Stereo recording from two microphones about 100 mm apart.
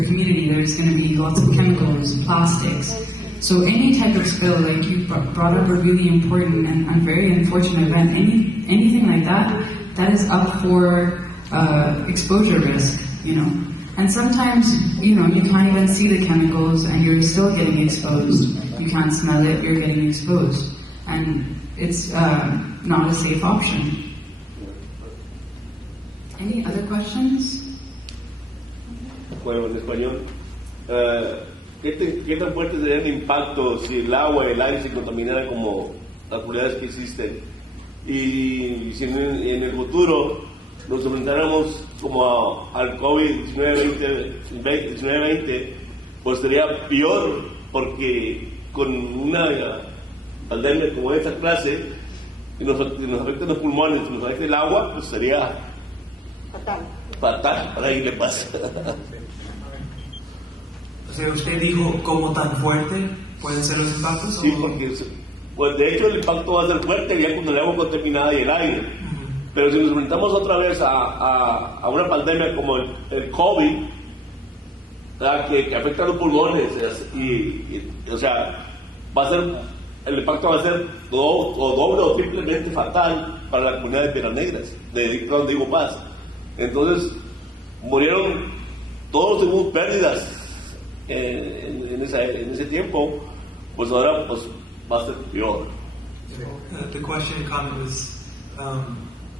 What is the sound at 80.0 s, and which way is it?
A man's voice, 55° right (ahead or behind).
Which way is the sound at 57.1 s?
50° right (ahead or behind).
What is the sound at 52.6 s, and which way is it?
A man's voice, 50° right (ahead or behind).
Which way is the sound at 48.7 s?
55° right (ahead or behind).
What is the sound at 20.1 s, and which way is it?
A man's voice, 20° right (ahead or behind).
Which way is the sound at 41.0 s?
55° right (ahead or behind).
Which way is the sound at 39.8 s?
55° right (ahead or behind).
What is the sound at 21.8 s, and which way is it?
A woman's voice, 30° right (ahead or behind).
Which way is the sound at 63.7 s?
50° right (ahead or behind).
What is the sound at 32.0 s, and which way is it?
A man's voice, 60° right (ahead or behind).